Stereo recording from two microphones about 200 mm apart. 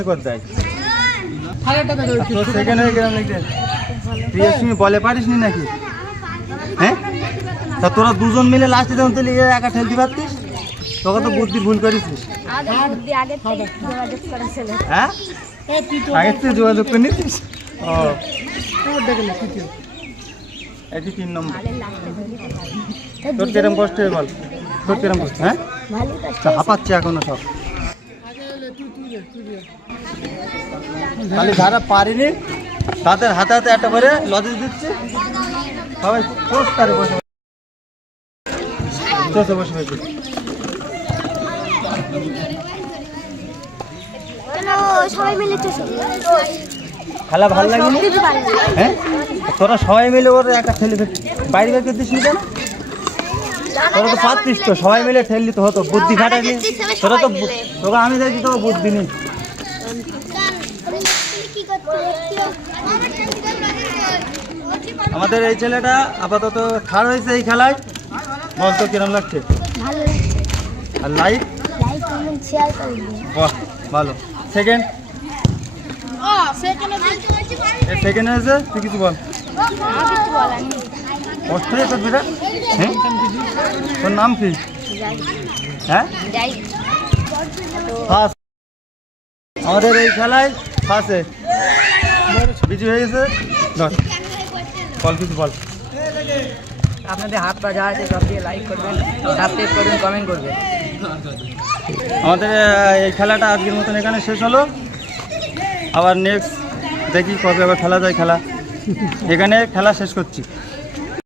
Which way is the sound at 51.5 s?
5° left (ahead or behind).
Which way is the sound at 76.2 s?
Centre (ahead or behind).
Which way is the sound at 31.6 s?
20° left (ahead or behind).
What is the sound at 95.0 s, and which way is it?
Speech, 5° left (ahead or behind).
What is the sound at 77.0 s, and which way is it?
Speech, 55° right (ahead or behind).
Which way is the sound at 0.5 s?
55° right (ahead or behind).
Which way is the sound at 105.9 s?
Centre (ahead or behind).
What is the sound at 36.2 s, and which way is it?
Speech, 60° left (ahead or behind).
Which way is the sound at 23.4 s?
5° left (ahead or behind).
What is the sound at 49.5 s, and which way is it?
Speech, centre (ahead or behind).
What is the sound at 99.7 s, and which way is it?
Speech, 55° right (ahead or behind).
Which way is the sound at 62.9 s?
55° right (ahead or behind).